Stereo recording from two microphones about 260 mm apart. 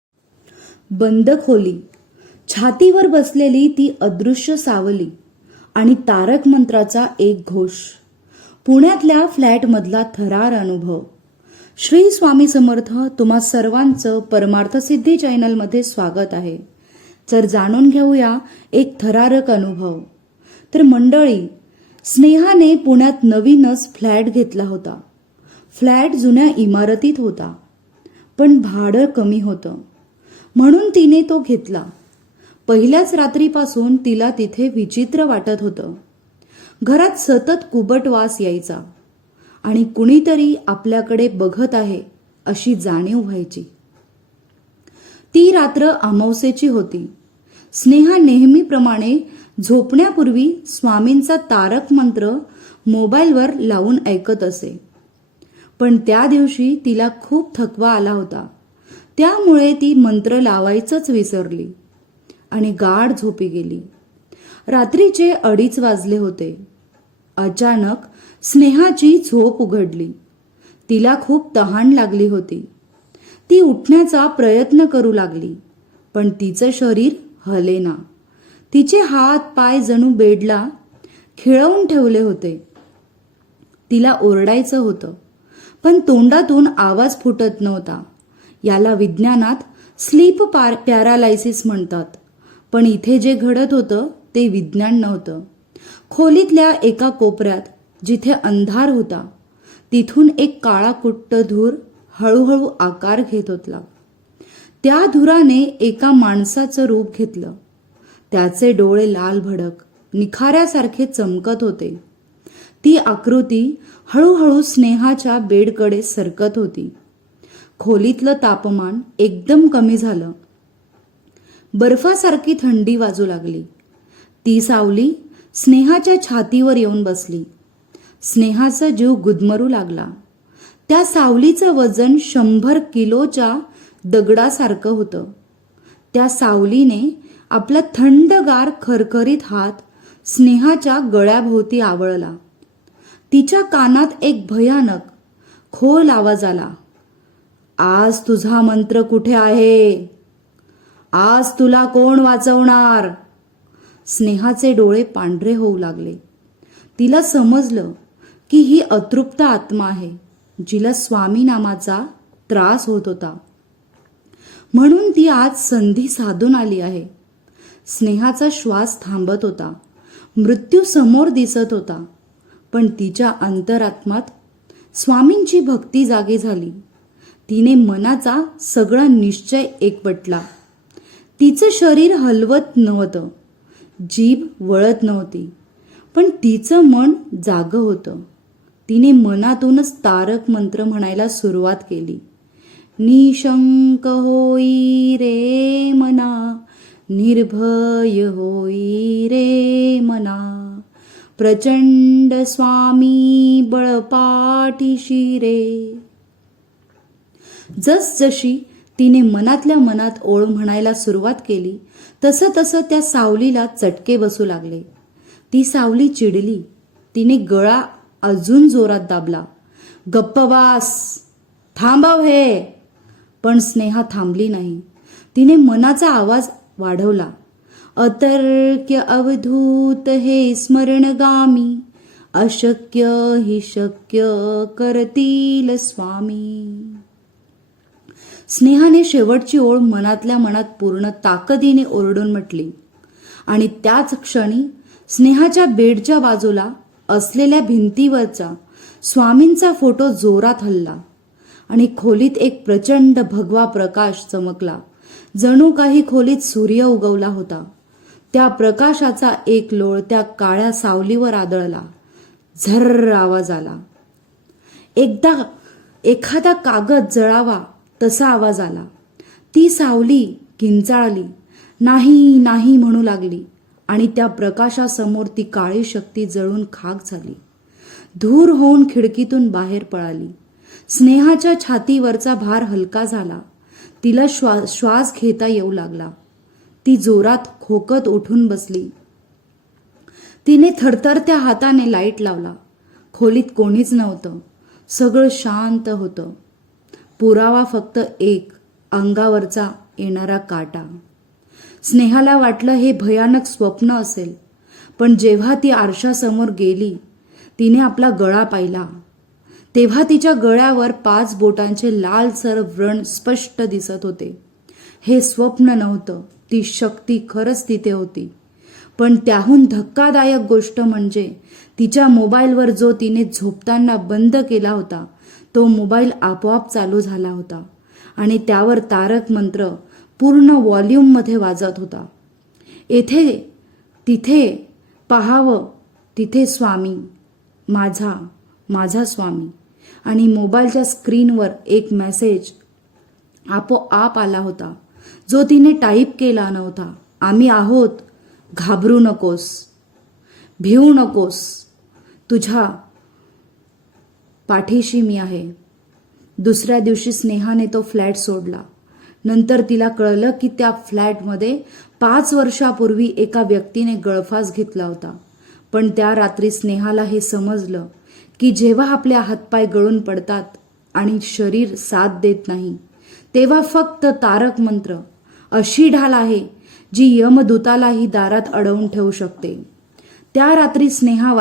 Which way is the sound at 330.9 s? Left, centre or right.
Right.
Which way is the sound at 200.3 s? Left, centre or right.
Right.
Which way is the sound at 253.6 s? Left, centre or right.
Right.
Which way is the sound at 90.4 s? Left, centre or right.
Right.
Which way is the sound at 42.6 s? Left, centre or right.
Right.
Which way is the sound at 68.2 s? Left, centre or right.
Right.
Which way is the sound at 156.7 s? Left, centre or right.
Right.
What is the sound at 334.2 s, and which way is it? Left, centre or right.
Speech, right.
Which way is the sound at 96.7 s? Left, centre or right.
Right.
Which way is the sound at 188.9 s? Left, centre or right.
Right.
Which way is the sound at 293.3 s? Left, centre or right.
Right.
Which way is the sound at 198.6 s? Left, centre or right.
Right.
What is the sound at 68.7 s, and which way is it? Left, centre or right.
Speech, right.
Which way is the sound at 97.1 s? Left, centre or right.
Right.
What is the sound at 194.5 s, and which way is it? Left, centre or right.
Mantra, right.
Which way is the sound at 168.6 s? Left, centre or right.
Right.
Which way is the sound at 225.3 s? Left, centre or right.
Right.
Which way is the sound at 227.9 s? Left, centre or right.
Right.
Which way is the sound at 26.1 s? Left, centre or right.
Right.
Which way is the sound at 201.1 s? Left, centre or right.
Right.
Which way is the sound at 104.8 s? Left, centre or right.
Right.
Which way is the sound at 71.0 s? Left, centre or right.
Right.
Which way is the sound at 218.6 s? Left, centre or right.
Right.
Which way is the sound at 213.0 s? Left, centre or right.
Right.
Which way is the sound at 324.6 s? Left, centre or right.
Right.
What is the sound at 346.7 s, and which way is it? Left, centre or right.
A woman's voice, right.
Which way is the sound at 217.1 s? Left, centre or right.
Right.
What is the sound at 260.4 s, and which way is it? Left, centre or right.
A woman's voice, right.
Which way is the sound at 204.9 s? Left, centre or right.
Right.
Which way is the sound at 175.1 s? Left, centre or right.
Right.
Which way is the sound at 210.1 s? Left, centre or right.
Right.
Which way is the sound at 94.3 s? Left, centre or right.
Right.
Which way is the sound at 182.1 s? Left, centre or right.
Right.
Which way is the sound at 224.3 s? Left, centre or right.
Right.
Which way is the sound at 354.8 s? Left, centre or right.
Right.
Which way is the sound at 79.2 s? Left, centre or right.
Right.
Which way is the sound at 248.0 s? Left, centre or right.
Right.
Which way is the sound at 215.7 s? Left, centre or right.
Right.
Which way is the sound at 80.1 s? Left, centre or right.
Right.